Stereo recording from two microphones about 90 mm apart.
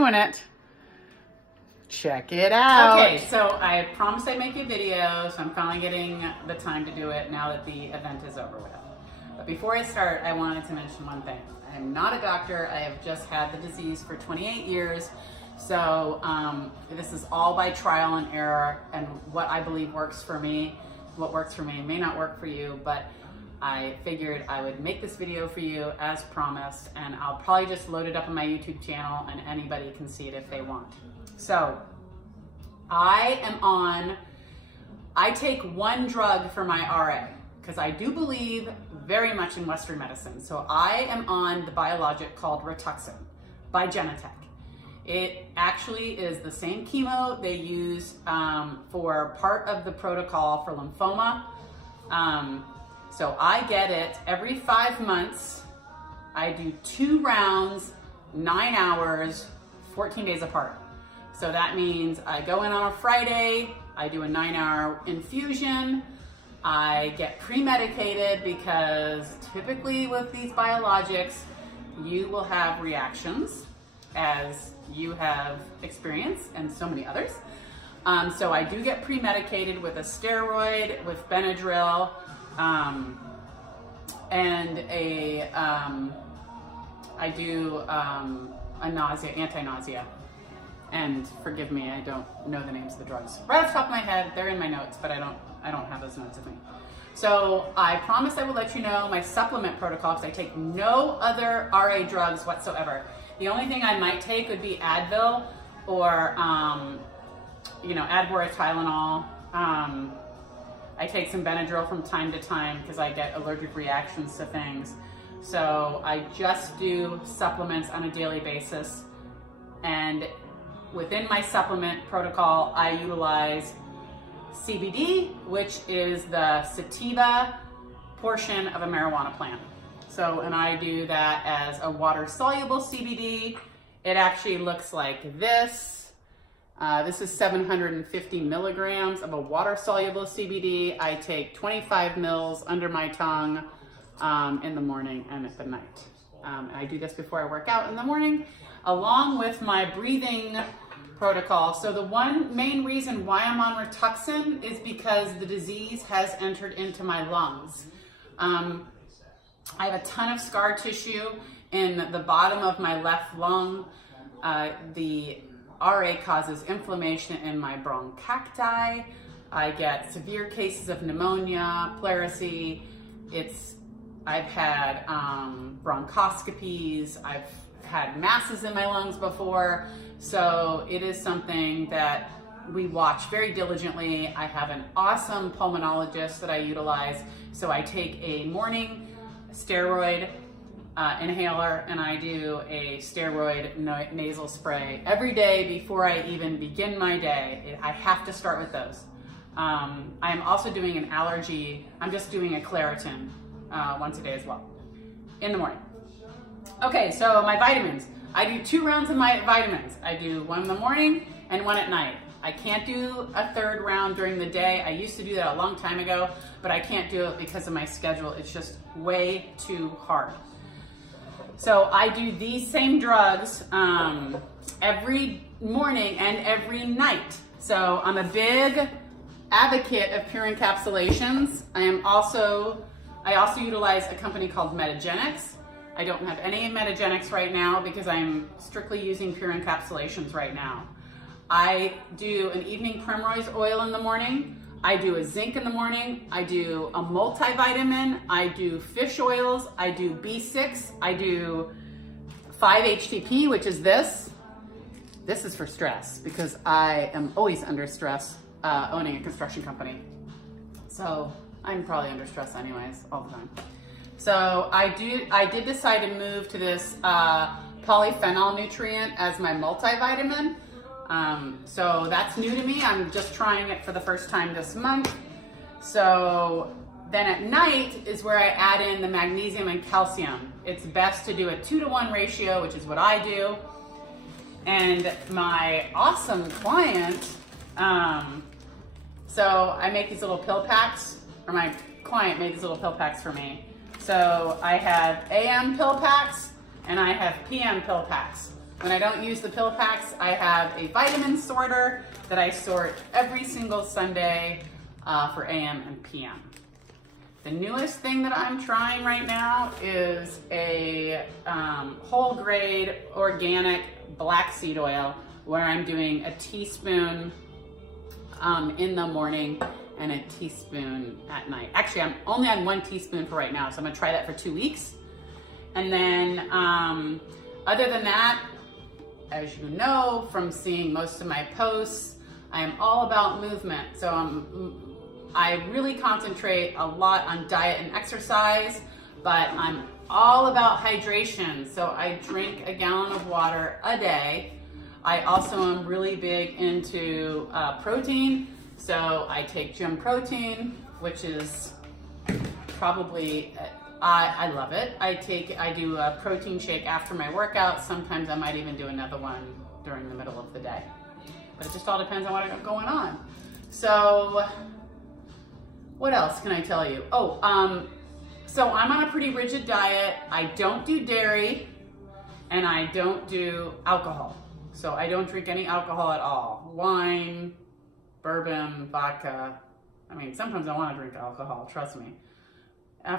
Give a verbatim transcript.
doing it. Check it out. Okay, so I promised I'd make a video, so I'm finally getting the time to do it now that the event is over with. But before I start, I wanted to mention one thing. I'm not a doctor. I have just had the disease for twenty-eight years. So um, this is all by trial and error, and what I believe works for me. What works for me may not work for you, but I figured I would make this video for you as promised, and I'll probably just load it up on my YouTube channel and anybody can see it if they want. So I am on, I take one drug for my R A because I do believe very much in Western medicine. So I am on the biologic called Rituxan by Genentech. It actually is the same chemo they use um, for part of the protocol for lymphoma. Um, So I get it every five months. I do two rounds, nine hours, fourteen days apart. So that means I go in on a Friday, I do a nine hour infusion, I get pre-medicated because typically with these biologics, you will have reactions as you have experienced and so many others. Um, so I do get pre-medicated with a steroid, with Benadryl, Um, and a, um, I do, um, a nausea, anti-nausea, and forgive me, I don't know the names of the drugs. Right off the top of my head, they're in my notes, but I don't, I don't have those notes with me. So I promise I will let you know my supplement protocol, because I take no other R A drugs whatsoever. The only thing I might take would be Advil or, um, you know, Advil or Tylenol. Um, I take some Benadryl from time to time because I get allergic reactions to things. So I just do supplements on a daily basis. And within my supplement protocol, I utilize C B D, which is the sativa portion of a marijuana plant. So, and I do that as a water-soluble C B D. It actually looks like this. Uh, this is seven hundred fifty milligrams of a water-soluble C B D. I take twenty-five mils under my tongue um, in the morning and at the night. Um, I do this before I work out in the morning, along with my breathing protocol. So the one main reason why I'm on Rituxan is because the disease has entered into my lungs. Um, I have a ton of scar tissue in the bottom of my left lung. Uh, the R A causes inflammation in my bronchocti. I get severe cases of pneumonia, pleurisy. It's, I've had um, bronchoscopies. I've had masses in my lungs before. So it is something that we watch very diligently. I have an awesome pulmonologist that I utilize. So I take a morning steroid Uh, inhaler, and I do a steroid na nasal spray every day before I even begin my day. It, I have to start with those. Um, I am also doing an allergy, I'm just doing a Claritin uh, once a day as well, in the morning. Okay, so my vitamins. I do two rounds of my vitamins. I do one in the morning and one at night. I can't do a third round during the day. I used to do that a long time ago, but I can't do it because of my schedule. It's just way too hard. So I do these same drugs um, every morning and every night. So I'm a big advocate of pure encapsulations. I am also, I also utilize a company called Metagenics. I don't have any Metagenics right now because I'm strictly using pure encapsulations right now. I do an evening primrose oil in the morning. I do a zinc in the morning. I do a multivitamin. I do fish oils. I do B six. I do five H T P, which is this. This is for stress because I am always under stress uh, owning a construction company. So I'm probably under stress anyways, all the time. So I do. I did decide to move to this uh, polyphenol nutrient as my multivitamin. Um, so that's new to me. I'm just trying it for the first time this month. So then at night is where I add in the magnesium and calcium. It's best to do a two to one ratio, which is what I do. And my awesome client, um, so I make these little pill packs, or my client made these little pill packs for me. So I have A M pill packs and I have P M pill packs. When I don't use the pill packs, I have a vitamin sorter that I sort every single Sunday uh, for A M and P M. The newest thing that I'm trying right now is a um, whole grade organic black seed oil where I'm doing a teaspoon um, in the morning and a teaspoon at night. Actually, I'm only on one teaspoon for right now, so I'm gonna try that for two weeks. And then um, other than that, as you know from seeing most of my posts, I am all about movement. So I'm, I really concentrate a lot on diet and exercise, but I'm all about hydration. So I drink a gallon of water a day. I also am really big into uh, protein. So I take Gym Protein, which is probably, I, I love it. I take, I do a protein shake after my workout. Sometimes I might even do another one during the middle of the day. But it just all depends on what I got going on. So what else can I tell you? Oh, um, so I'm on a pretty rigid diet. I don't do dairy and I don't do alcohol. So I don't drink any alcohol at all. Wine, bourbon, vodka. I mean, sometimes I want to drink alcohol, trust me. Uh,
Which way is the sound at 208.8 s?
45° right (ahead or behind).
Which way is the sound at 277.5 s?
45° right (ahead or behind).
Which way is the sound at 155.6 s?
45° right (ahead or behind).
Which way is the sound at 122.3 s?
40° right (ahead or behind).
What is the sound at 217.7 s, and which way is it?
A woman's voice, 30° right (ahead or behind).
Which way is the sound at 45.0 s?
50° right (ahead or behind).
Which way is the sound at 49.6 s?
45° right (ahead or behind).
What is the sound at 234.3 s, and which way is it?
A woman's voice, 40° right (ahead or behind).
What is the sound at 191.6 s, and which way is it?
Speech, 40° right (ahead or behind).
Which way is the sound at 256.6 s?
40° right (ahead or behind).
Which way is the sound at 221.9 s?
40° right (ahead or behind).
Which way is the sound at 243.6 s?
50° right (ahead or behind).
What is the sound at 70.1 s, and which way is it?
A woman's voice, 35° right (ahead or behind).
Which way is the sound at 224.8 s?
45° right (ahead or behind).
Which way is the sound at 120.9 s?
45° right (ahead or behind).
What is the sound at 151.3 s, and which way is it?
A woman's voice, 45° right (ahead or behind).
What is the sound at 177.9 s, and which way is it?
A woman's voice, 45° right (ahead or behind).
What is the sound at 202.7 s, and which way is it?
Speech, 40° right (ahead or behind).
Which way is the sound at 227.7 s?
40° right (ahead or behind).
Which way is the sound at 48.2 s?
40° right (ahead or behind).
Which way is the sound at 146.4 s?
45° right (ahead or behind).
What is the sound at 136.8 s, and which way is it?
Speech, 45° right (ahead or behind).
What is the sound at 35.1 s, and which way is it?
A woman's voice, 40° right (ahead or behind).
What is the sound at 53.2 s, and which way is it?
A woman's voice, 40° right (ahead or behind).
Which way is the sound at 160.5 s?
35° right (ahead or behind).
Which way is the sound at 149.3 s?
35° right (ahead or behind).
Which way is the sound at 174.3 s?
45° right (ahead or behind).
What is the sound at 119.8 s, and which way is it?
Music, 40° right (ahead or behind).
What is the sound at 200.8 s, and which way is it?
Speech, 40° right (ahead or behind).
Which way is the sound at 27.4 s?
40° right (ahead or behind).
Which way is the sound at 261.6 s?
45° right (ahead or behind).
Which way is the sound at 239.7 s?
35° right (ahead or behind).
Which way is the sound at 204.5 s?
5° right (ahead or behind).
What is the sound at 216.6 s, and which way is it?
Speech, 45° right (ahead or behind).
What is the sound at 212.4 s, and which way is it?
Speech, 45° right (ahead or behind).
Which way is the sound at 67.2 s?
40° right (ahead or behind).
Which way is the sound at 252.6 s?
50° right (ahead or behind).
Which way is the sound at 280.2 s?
40° right (ahead or behind).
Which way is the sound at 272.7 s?
35° right (ahead or behind).